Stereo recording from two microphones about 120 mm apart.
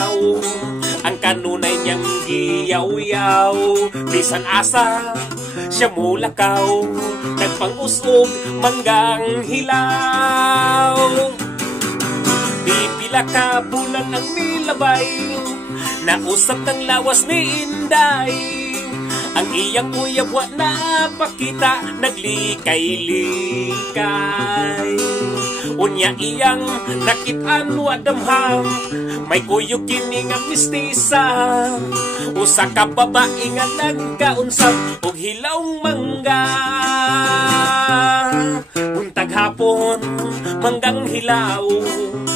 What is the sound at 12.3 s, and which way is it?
Music, 20° left (ahead or behind).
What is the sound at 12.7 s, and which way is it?
Music, 5° left (ahead or behind).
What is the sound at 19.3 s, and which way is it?
Music, 5° left (ahead or behind).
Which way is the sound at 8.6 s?
5° left (ahead or behind).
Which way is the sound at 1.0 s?
5° left (ahead or behind).